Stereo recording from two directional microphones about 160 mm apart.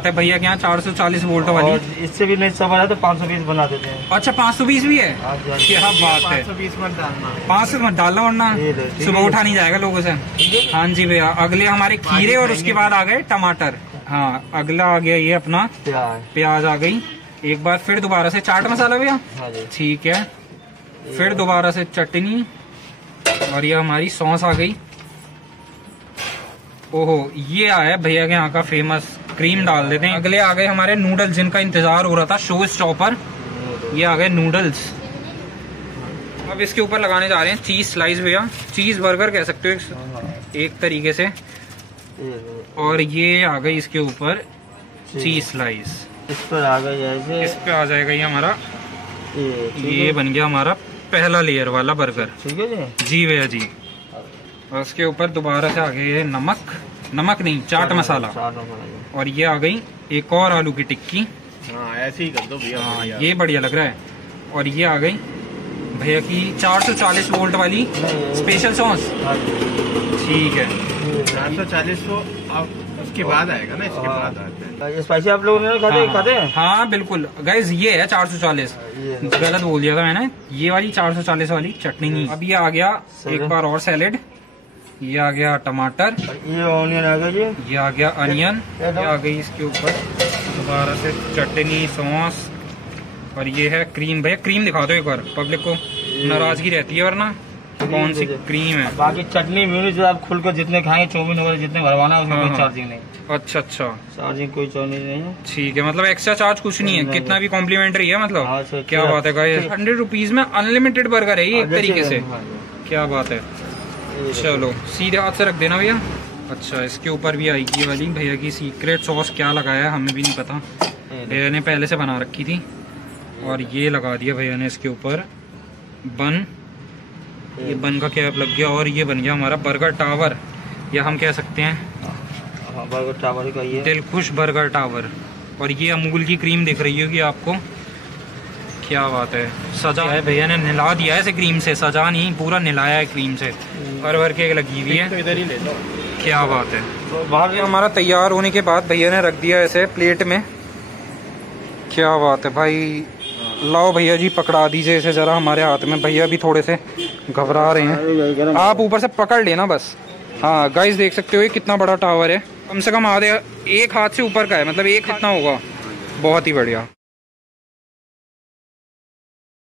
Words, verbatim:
भैया के यहाँ चार सौ चालीस वोल्ट वाली, इससे भी नहीं सफर है तो पाँच सौ बीस बना देते हैं। अच्छा पाँच सौ बीस भी है, क्या बात है। पाँच सौ बीस मत डालना, पाँच सौ मत डालना वरना सुबह उठा नहीं जाएगा लोगों से। हाँ जी भैया, अगले हमारे खीरे और उसके बाद आ गए टमाटर। हाँ अगला आ गया ये अपना प्याज आ गई। एक बार फिर दोबारा से चाट मसाला भैया, ठीक है। फिर दोबारा से चटनी और ये हमारी सॉस आ गई। ओहो ये आया भैया के यहाँ का फेमस, क्रीम डाल देते हैं। अगले आ गए हमारे नूडल्स, जिनका इंतजार हो रहा था, शो स्टॉपर। ये आ गए नूडल्स। अब इसके ऊपर लगाने जा रहे हैं चीज स्लाइस भैया, चीज बर्गर कह सकते हो एक तरीके से। और ये आ गई इसके ऊपर चीज स्लाइस। इस पर आ गई, इस पे आ जाएगा ये हमारा, ये बन गया हमारा पहला लेयर वाला बर्गर। ठीक है जी भैया जी। और उसके ऊपर दोबारा से आ गई नमक, नमक नहीं चाट मसाला। और ये आ गई एक और आलू की टिक्की। हाँ ऐसे ही कर दो भैया। हाँ ये बढ़िया लग रहा है। और ये आ गई भैया की चार सौ चालीस वोल्ट वाली स्पेशल सॉस। ठीक है चार सौ चालीस तो उसके बाद आएगा ना, इसके बाद आता है। स्पाइसी आप लोगों ने खाते हाँ, खाते हैं? हाँ बिल्कुल गाइज, ये है चार सौ चालीस, गलत बोल दिया था मैंने, ये वाली चार सौ चालीस वाली चटनी नहीं। अब ये आ गया एक बार और सैलेड। ये आ गया टमाटर, ये ऑनियन आ गया, ये आ गया अनियन, ये आ गई इसके ऊपर दोबारा से चटनी सॉस। और ये है क्रीम। भैया क्रीम दिखा दो एक बार, पब्लिक को नाराजगी रहती है वरना। कौन सी क्रीम है? बाकी चटनी म्यूनिस आप खुल कर जितने खाएंगे, चौमिन वगैरह जितने भरवाना है, उसमें हाँ, कोई चार्जिंग नहीं। अच्छा अच्छा चार्जिंग कोई चार्जिंग नहीं है। ठीक है, मतलब एक्स्ट्रा चार्ज कुछ नहीं है, नहीं, कितना भी कॉम्प्लीमेंट्री है मतलब। हाँ, क्या बात है गाइस, हंड्रेड रुपीज में अनलिमिटेड बर्गर है ये एक तरीके से, क्या बात है। चलो सीधे हाथ से रख देना भैया। अच्छा इसके ऊपर भी आएगी वाली भैया की सीक्रेट सॉस, क्या लगाया है हमें भी नहीं पता, भैया ने पहले से बना रखी थी। और ये लगा दिया भैया ने इसके ऊपर बन, ये बन का कैप लग गया। और ये बन गया हमारा बर्गर टावर, या हम कह सकते हैं हाँ, बर्गर टावर ही कहिए, दिल खुश बर्गर टावर। और ये अमूल की क्रीम दिख रही होगी आपको, क्या बात है। सजा है भैया ने, निला दिया है इसे क्रीम से, सजा नहीं पूरा निलाया है क्रीम से, भर भर के लगी हुई है। तो इधर ही ले लो, क्या बात है। तो बाहर हमारा तैयार होने के बाद भैया ने रख दिया ऐसे प्लेट में, क्या बात है भाई। लाओ भैया जी पकड़ा दीजिए इसे जरा हमारे हाथ में, भैया भी थोड़े से घबरा रहे हैं, आप ऊपर से पकड़ लेना बस। हाँ गाइस देख सकते हो ये कितना बड़ा टावर है, कम से कम आधे एक हाथ से ऊपर का है, मतलब एक कितना होगा, बहुत ही बढ़िया।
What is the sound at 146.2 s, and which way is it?
Speech, centre (ahead or behind).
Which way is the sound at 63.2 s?
10° right (ahead or behind).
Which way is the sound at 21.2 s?
15° right (ahead or behind).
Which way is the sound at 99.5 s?
5° right (ahead or behind).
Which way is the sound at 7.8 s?
20° right (ahead or behind).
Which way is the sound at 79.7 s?
10° right (ahead or behind).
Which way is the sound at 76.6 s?
15° right (ahead or behind).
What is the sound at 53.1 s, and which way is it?
A man's voice, centre (ahead or behind).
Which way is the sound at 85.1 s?
15° right (ahead or behind).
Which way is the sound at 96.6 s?
10° right (ahead or behind).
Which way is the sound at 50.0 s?
5° right (ahead or behind).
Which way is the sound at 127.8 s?
10° right (ahead or behind).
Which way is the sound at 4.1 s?
15° right (ahead or behind).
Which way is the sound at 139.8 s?
5° right (ahead or behind).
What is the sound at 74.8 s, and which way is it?
A man's voice, 25° right (ahead or behind).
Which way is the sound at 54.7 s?
5° right (ahead or behind).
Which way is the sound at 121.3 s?
5° right (ahead or behind).